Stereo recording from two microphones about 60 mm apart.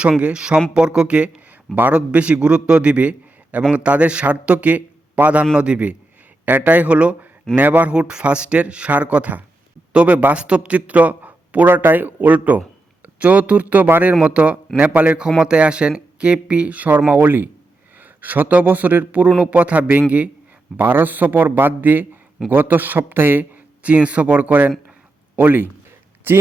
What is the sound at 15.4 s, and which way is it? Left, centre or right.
A man's voice, centre.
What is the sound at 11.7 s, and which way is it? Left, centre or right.
Speech, right.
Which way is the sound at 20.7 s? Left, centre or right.
Right.